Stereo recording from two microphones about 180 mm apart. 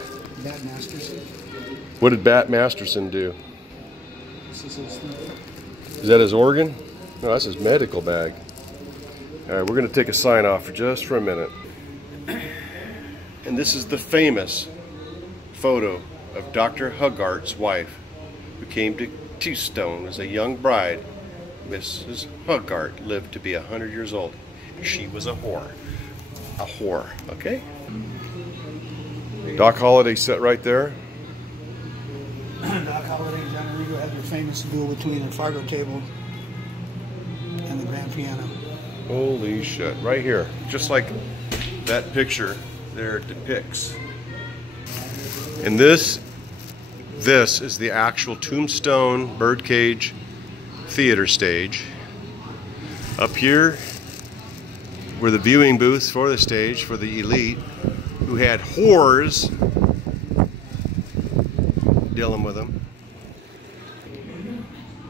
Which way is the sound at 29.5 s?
15° right (ahead or behind).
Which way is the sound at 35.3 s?
30° right (ahead or behind).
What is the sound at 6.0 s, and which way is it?
A man's voice, 30° right (ahead or behind).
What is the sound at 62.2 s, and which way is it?
Speech, 15° left (ahead or behind).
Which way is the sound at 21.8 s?
5° right (ahead or behind).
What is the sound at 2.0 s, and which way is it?
A man's voice, 20° right (ahead or behind).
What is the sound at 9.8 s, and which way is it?
Speech, 15° right (ahead or behind).